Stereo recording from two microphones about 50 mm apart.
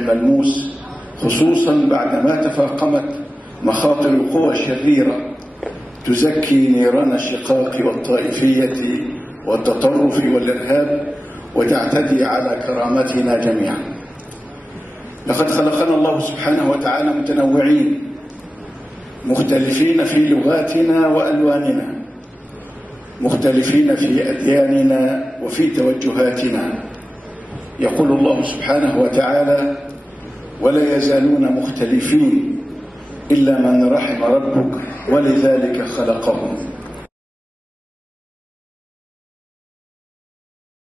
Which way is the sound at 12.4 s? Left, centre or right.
Right.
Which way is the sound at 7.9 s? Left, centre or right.
Left.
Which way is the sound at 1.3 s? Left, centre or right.
Left.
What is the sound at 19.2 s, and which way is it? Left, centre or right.
A man's voice, left.